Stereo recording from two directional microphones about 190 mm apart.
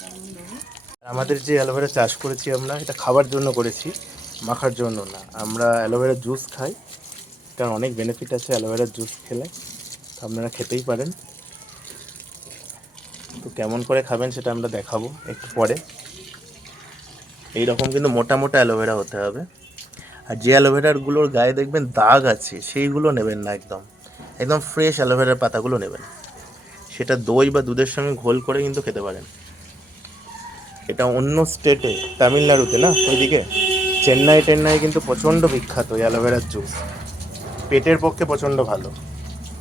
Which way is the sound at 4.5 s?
5° right (ahead or behind).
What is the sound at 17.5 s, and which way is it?
Speech, 15° right (ahead or behind).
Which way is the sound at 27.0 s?
5° right (ahead or behind).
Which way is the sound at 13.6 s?
15° right (ahead or behind).